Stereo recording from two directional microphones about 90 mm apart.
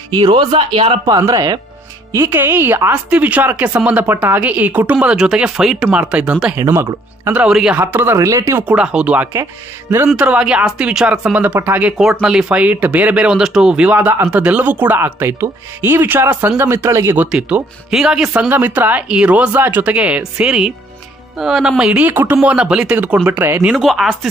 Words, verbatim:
ಈ ರೋಸಾ ಯಾರಪ್ಪ ಅಂದ್ರೆ ಈಕೆ ಈ ಆಸ್ತಿ ವಿಚಾರಕ್ಕೆ ಸಂಬಂಧಪಟ್ಟ ಹಾಗೆ ಈ ಕುಟುಂಬದ ಜೊತೆಗೆ ಫೈಟ್ ಮಾಡ್ತಾ ಇದ್ದಂಥ ಹೆಣ್ಣುಮಗಳು. ಅಂದರೆ ಅವರಿಗೆ ಹತ್ತಿರದ ರಿಲೇಟಿವ್ ಕೂಡ ಹೌದು ಆಕೆ. ನಿರಂತರವಾಗಿ ಆಸ್ತಿ ವಿಚಾರಕ್ಕೆ ಸಂಬಂಧಪಟ್ಟ ಹಾಗೆ ಕೋರ್ಟ್ನಲ್ಲಿ ಫೈಟ್, ಬೇರೆ ಬೇರೆ ಒಂದಷ್ಟು ವಿವಾದ ಅಂಥದ್ದೆಲ್ಲವೂ ಕೂಡ ಆಗ್ತಾ ಇತ್ತು. ಈ ವಿಚಾರ ಸಂಘಮಿತ್ರಳಿಗೆ ಗೊತ್ತಿತ್ತು. ಹೀಗಾಗಿ ಸಂಘಮಿತ್ರ ಈ ರೋಸಾ ಜೊತೆಗೆ ಸೇರಿ ನಮ್ಮ ಇಡೀ ಕುಟುಂಬವನ್ನು ಬಲಿ ತೆಗೆದುಕೊಂಡ್ಬಿಟ್ರೆ ನಿನಗೂ ಆಸ್ತಿ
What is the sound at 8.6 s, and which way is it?
Speech, 10° right (ahead or behind).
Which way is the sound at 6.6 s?
30° right (ahead or behind).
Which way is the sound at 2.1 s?
25° right (ahead or behind).